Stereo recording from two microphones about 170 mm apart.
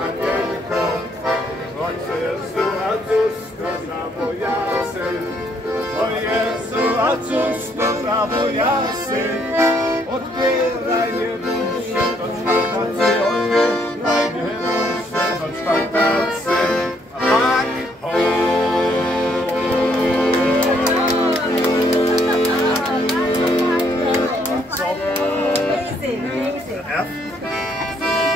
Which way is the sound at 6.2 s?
10° right (ahead or behind).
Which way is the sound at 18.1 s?
5° left (ahead or behind).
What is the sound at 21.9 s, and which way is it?
Music, 40° left (ahead or behind).